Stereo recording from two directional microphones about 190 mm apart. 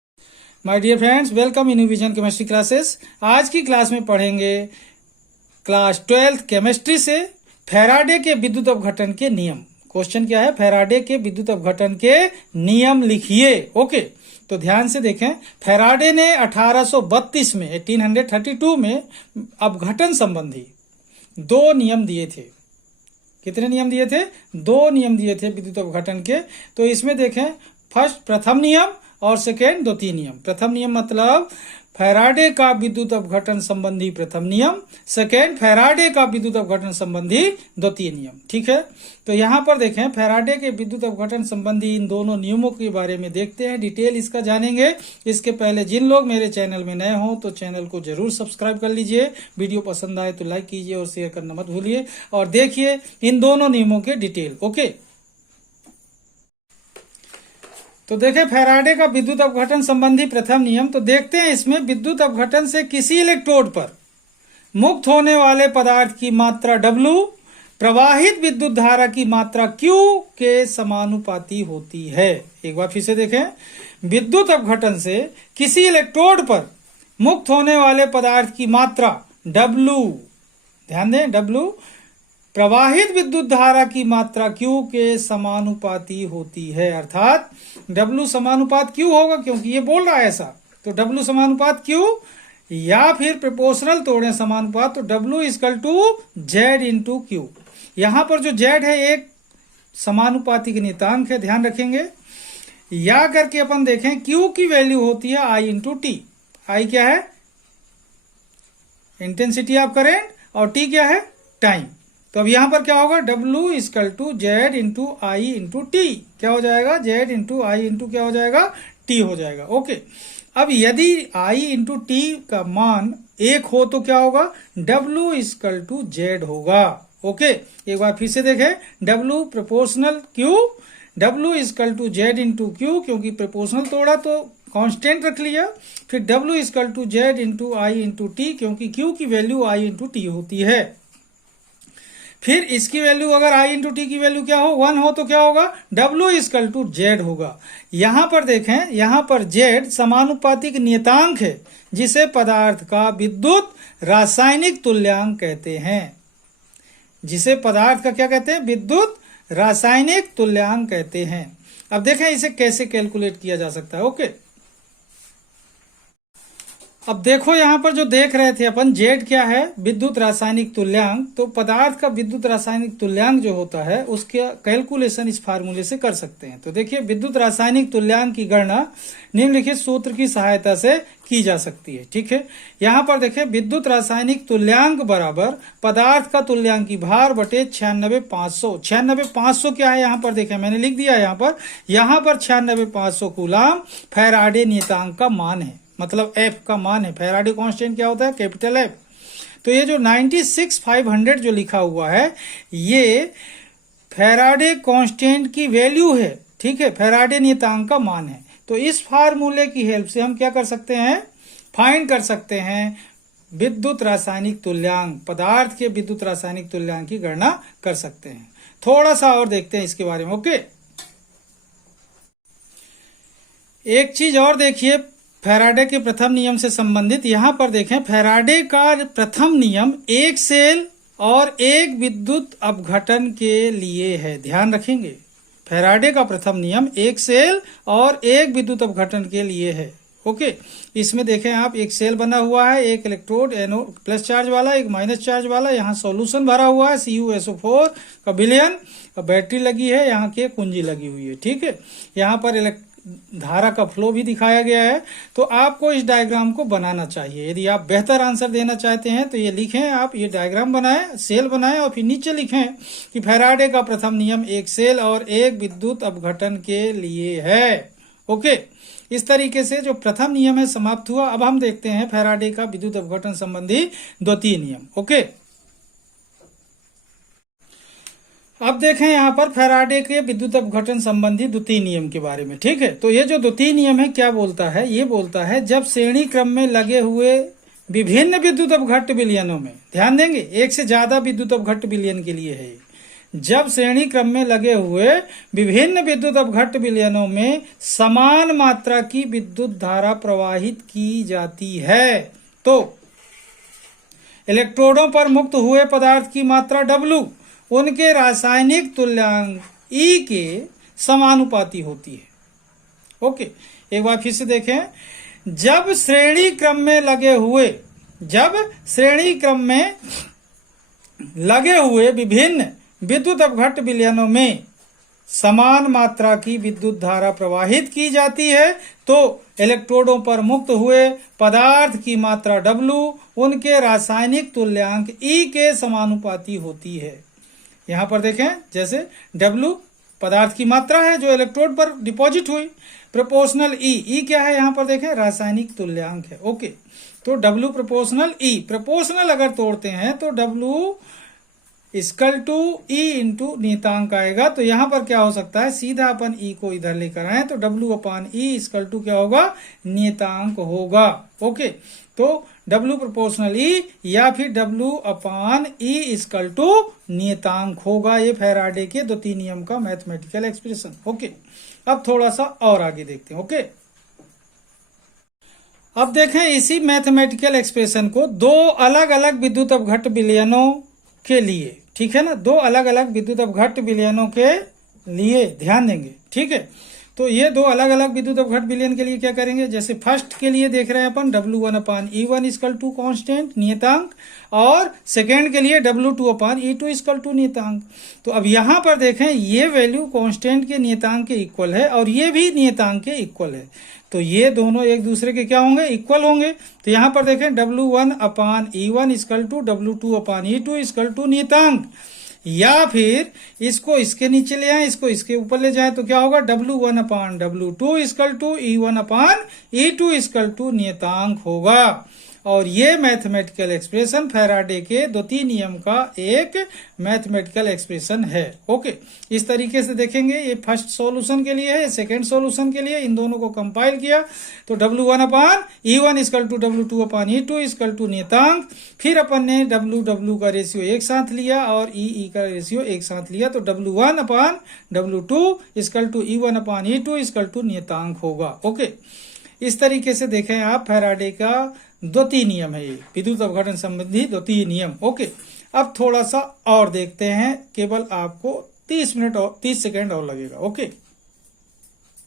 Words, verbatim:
My dear friends, welcome in vision chemistry classes. आज की class में पढ़ेंगे क्लास ट्वेल्थ केमिस्ट्री से फैराडे के विद्युत अपघटन के नियम। क्वेश्चन क्या है? फैराडे के विद्युत अपघटन के नियम लिखिए। ओके, तो ध्यान से देखें। फैराडे ने अठारह सौ बत्तीस में अठारह सौ बत्तीस में अपघटन संबंधी दो नियम दिए थे। कितने नियम दिए थे? दो नियम दिए थे विद्युत अपघटन के। तो इसमें देखें, फर्स्ट प्रथम नियम और सेकेंड द्वितीय नियम। प्रथम नियम मतलब फैराडे का विद्युत अपघटन संबंधी प्रथम नियम, सेकेंड फैराडे का विद्युत अपघटन संबंधी द्वितीय नियम। ठीक है, तो यहाँ पर देखें, फैराडे के विद्युत अपघटन संबंधी इन दोनों नियमों के बारे में देखते हैं, डिटेल इसका जानेंगे। इसके पहले जिन लोग मेरे चैनल में नए हों तो चैनल को जरूर सब्सक्राइब कर लीजिए। वीडियो पसंद आए तो लाइक कीजिए और शेयर करना मत भूलिए। और देखिए इन दोनों नियमों के डिटेल। ओके, तो देखें फैराडे का विद्युत अपघटन संबंधी प्रथम नियम। तो देखते हैं इसमें, विद्युत अपघटन से किसी इलेक्ट्रोड पर मुक्त होने वाले पदार्थ की मात्रा W प्रवाहित विद्युत धारा की मात्रा Q के समानुपाती होती है। एक बार फिर से देखें, विद्युत अपघटन से किसी इलेक्ट्रोड पर मुक्त होने वाले पदार्थ की मात्रा W, ध्यान दें, W प्रवाहित विद्युत धारा की मात्रा Q के समानुपाती होती है। अर्थात W समानुपात Q होगा, क्योंकि ये बोल रहा है ऐसा। तो W समानुपात Q या फिर प्रोपोर्शनल तोड़े समानुपात, तो W equal to Z into Q. यहां पर जो Z है एक समानुपाती की नियतांक है, ध्यान रखेंगे। या करके अपन देखें, Q की वैल्यू होती है I इंटू टी। I क्या है? इंटेंसिटी ऑफ करंट, और T क्या है? टाइम। तो अब यहां पर क्या होगा? W equal to Z into I into T. क्या हो जाएगा? Z इंटू आई इंटू क्या हो जाएगा? T हो जाएगा। ओके, अब यदि I इंटू टी का मान एक हो तो क्या होगा? W इक्वल टू जेड होगा। ओके, एक बार फिर से देखें, W proportional Q, W equal to Z into Q, क्योंकि प्रोपोर्शनल तोड़ा तो कांस्टेंट रख लिया। फिर W equal to Z into I into T, क्योंकि Q की वैल्यू I इंटू टी होती है। फिर इसकी वैल्यू अगर I इंटू टी की वैल्यू क्या हो? वन हो तो क्या होगा? W इक्वल टू जेड होगा। यहां पर देखें, यहां पर Z समानुपातिक नियतांक है, जिसे पदार्थ का विद्युत रासायनिक तुल्यांक कहते हैं। जिसे पदार्थ का क्या कहते हैं? विद्युत रासायनिक तुल्यांक कहते हैं। अब देखें इसे कैसे कैलकुलेट किया जा सकता है। ओके, अब देखो यहां पर जो देख रहे थे अपन, Z क्या है? विद्युत रासायनिक तुल्यांक। तो पदार्थ का विद्युत रासायनिक तुल्यांक जो होता है उसके कैलकुलेशन इस फार्मूले से कर सकते हैं। तो देखिए, विद्युत रासायनिक तुल्यांक की गणना निम्नलिखित सूत्र की सहायता से की जा सकती है। ठीक है, यहां पर देखें, विद्युत रासायनिक तुल्यांक बराबर पदार्थ का तुल्यांकी भार बटे छियानबे पांच सौ। छियानबे पांच सौ क्या है? यहां पर देखें, मैंने लिख दिया यहाँ पर। यहां पर छियानबे पांच सौ कूलाम फैराडे नियतांक का मान है, मतलब F का मान है। फैराडे कांस्टेंट क्या होता है? Capital F। तो ये जो छियानवे पाँच सौ जो लिखा हुआ है, ये फैराडे कांस्टेंट की वैल्यू है। ठीक है, फैराडे नियतांक का मान है। तो इस फार्मूले की हेल्प से हम क्या कर सकते हैं? फाइंड कर सकते हैं विद्युत रासायनिक तुल्यांक, पदार्थ के विद्युत रासायनिक तुल्यांक की गणना कर सकते हैं। थोड़ा सा और देखते हैं इसके बारे में। ओके, एक चीज और देखिए फैराडे के प्रथम नियम से संबंधित। यहां पर देखें, फैराडे का प्रथम नियम एक सेल और एक विद्युत अपघटन के लिए है। ध्यान रखेंगे, फैराडे का प्रथम नियम एक सेल और एक विद्युत अपघटन के लिए है। ओके, इसमें देखें आप, एक सेल बना हुआ है, एक इलेक्ट्रोड एनोड प्लस चार्ज वाला, एक माइनस चार्ज वाला, यहाँ सॉल्यूशन भरा हुआ है सी यू एस ओ फोर का विलयन, बैटरी लगी है, यहाँ की कुंजी लगी हुई है। ठीक है, यहाँ पर धारा का फ्लो भी दिखाया गया है। तो आपको इस डायग्राम को बनाना चाहिए। यदि आप बेहतर आंसर देना चाहते हैं तो ये लिखें, आप ये डायग्राम बनाएं, सेल बनाएं और फिर नीचे लिखें कि फैराडे का प्रथम नियम एक सेल और एक विद्युत अपघटन के लिए है। ओके, इस तरीके से जो प्रथम नियम है समाप्त हुआ। अब हम देखते हैं फैराडे का विद्युत अपघटन संबंधी द्वितीय नियम। ओके, अब देखें यहाँ पर फैराडे के विद्युत अपघटन संबंधी द्वितीय नियम के बारे में। ठीक है, तो ये जो द्वितीय नियम है क्या बोलता है, ये बोलता है जब श्रेणी क्रम में लगे हुए विभिन्न विद्युत अपघट्ट विलयनों में, ध्यान देंगे एक से ज्यादा विद्युत अपघट्ट विलयन के लिए है, जब श्रेणी क्रम में लगे हुए विभिन्न विद्युत अपघट्ट विलयनों में समान मात्रा की विद्युत धारा प्रवाहित की जाती है तो इलेक्ट्रोडों पर मुक्त हुए पदार्थ की मात्रा W उनके रासायनिक तुल्यांक E के समानुपाती होती है। ओके, एक बार फिर से देखें, जब श्रेणी क्रम में लगे हुए जब श्रेणी क्रम में लगे हुए विभिन्न विद्युत अपघट्ट विलयनों में समान मात्रा की विद्युत धारा प्रवाहित की जाती है तो इलेक्ट्रोडों पर मुक्त हुए पदार्थ की मात्रा W उनके रासायनिक तुल्यांक E के समानुपाती होती है। यहाँ पर देखें, जैसे W पदार्थ की मात्रा है जो इलेक्ट्रोड पर डिपॉजिट हुई, प्रोपोर्शनल E, E क्या है यहाँ पर देखें, रासायनिक तुल्यांक है। ओके, तो W प्रोपोर्शनल E, प्रोपोर्शनल अगर तोड़ते हैं तो W equal to E into नियतांक आएगा। तो यहाँ पर क्या हो सकता है, सीधा अपन E को इधर लेकर आए तो W upon E equal to क्या होगा, नियतांक होगा। ओके, तो W प्रोपोर्शनल E या फिर W upon E equal to नियतांक होगा। ये फैराडे के द्वितीय नियम का मैथमेटिकल एक्सप्रेशन। ओके, अब थोड़ा सा और आगे देखते हैं। ओके, अब देखें इसी मैथमेटिकल एक्सप्रेशन को दो अलग अलग विद्युत अपघट्ट विलयनों के लिए, ठीक है ना, दो अलग अलग विद्युत अपघट्ट विलयनों के लिए ध्यान देंगे। ठीक है, तो ये दो अलग अलग विद्युत अपघट्ट विलयन के लिए क्या करेंगे, जैसे फर्स्ट के लिए देख रहे हैं अपन W one upon E one equal to constant नियतांक, और सेकेंड के लिए W two upon E two equal to नियतांक। तो अब यहां पर देखें ये वैल्यू कॉन्स्टेंट के नियतांक के इक्वल है और ये भी नियतांक के इक्वल है, तो ये दोनों एक दूसरे के क्या होंगे, इक्वल होंगे। तो यहां पर देखें W one upon E one equal to W two upon E two equal to नियतांक, या फिर इसको इसके नीचे ले आए, इसको इसके ऊपर ले जाए तो क्या होगा, W one upon W two equal to E one upon E two equal to नियतांक होगा। और ये मैथमेटिकल एक्सप्रेशन फैराडे के द्वितीय नियम का एक मैथमेटिकल एक्सप्रेशन है। ओके, इस तरीके से देखेंगे, ये फर्स्ट सॉल्यूशन के लिए है, सेकंड सॉल्यूशन के लिए, इन दोनों को कंपाइल किया तो W one upon E one equal to W two upon E two equal to नियतांक, फिर अपन ने डब्ल्यू डब्ल्यू का रेशियो एक साथ लिया और ई ई का रेशियो एक साथ लिया, तो W one upon W two equal to E one upon E two equal to नियतांक होगा। ओके, इस तरीके से देखें आप फैराडे का द्वितीय नियम है, ये विद्युत अपघटन संबंधी द्वितीय नियम। ओके, अब थोड़ा सा और देखते हैं, केवल आपको तीस मिनट और तीस सेकेंड और लगेगा। ओके,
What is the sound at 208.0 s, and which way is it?
Speech, 40° right (ahead or behind).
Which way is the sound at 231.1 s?
40° right (ahead or behind).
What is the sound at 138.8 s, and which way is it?
Speech, 45° right (ahead or behind).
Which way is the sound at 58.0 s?
45° right (ahead or behind).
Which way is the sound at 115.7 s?
45° right (ahead or behind).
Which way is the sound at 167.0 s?
40° right (ahead or behind).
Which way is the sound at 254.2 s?
40° right (ahead or behind).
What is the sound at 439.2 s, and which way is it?
Speech, 40° right (ahead or behind).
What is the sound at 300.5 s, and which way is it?
Speech, 40° right (ahead or behind).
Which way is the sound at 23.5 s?
40° right (ahead or behind).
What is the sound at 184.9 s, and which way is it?
Speech, 40° right (ahead or behind).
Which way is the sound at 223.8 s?
40° right (ahead or behind).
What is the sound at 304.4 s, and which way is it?
Speech, 40° right (ahead or behind).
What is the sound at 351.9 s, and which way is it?
Speech, 40° right (ahead or behind).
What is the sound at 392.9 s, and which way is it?
Speech, 40° right (ahead or behind).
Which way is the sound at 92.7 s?
45° right (ahead or behind).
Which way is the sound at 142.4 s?
45° right (ahead or behind).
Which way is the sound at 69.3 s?
40° right (ahead or behind).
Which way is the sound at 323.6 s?
40° right (ahead or behind).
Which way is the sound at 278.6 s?
40° right (ahead or behind).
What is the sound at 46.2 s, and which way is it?
Speech, 35° right (ahead or behind).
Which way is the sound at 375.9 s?
35° right (ahead or behind).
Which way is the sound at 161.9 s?
40° right (ahead or behind).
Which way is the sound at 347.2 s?
40° right (ahead or behind).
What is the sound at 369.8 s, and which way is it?
Speech, 40° right (ahead or behind).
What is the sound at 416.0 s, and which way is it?
Speech, 45° right (ahead or behind).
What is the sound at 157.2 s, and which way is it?
Speech, 40° right (ahead or behind).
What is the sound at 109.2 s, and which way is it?
Speech, 45° right (ahead or behind).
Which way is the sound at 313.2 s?
40° right (ahead or behind).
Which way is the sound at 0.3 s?
35° right (ahead or behind).